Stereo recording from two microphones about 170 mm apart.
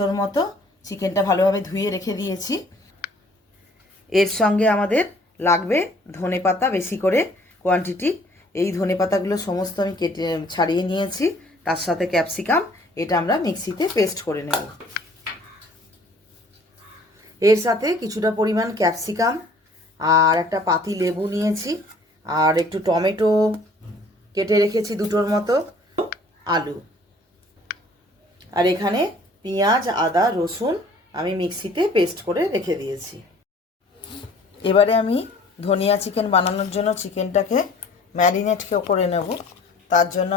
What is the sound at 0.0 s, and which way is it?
Speech, 20° left (ahead or behind).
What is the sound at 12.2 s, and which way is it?
Speech, 10° left (ahead or behind).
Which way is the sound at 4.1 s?
Centre (ahead or behind).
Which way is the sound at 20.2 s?
20° right (ahead or behind).